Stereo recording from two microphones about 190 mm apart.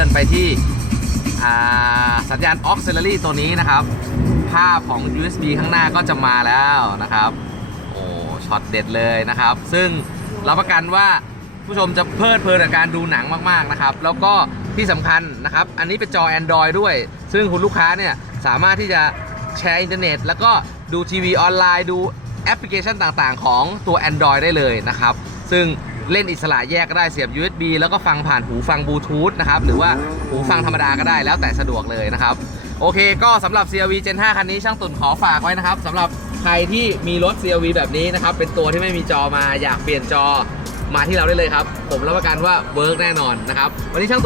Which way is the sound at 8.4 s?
65° right (ahead or behind).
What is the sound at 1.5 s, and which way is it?
Speech, 60° right (ahead or behind).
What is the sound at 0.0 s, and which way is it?
Music, 55° right (ahead or behind).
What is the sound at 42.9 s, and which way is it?
Speech, 40° right (ahead or behind).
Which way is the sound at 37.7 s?
40° right (ahead or behind).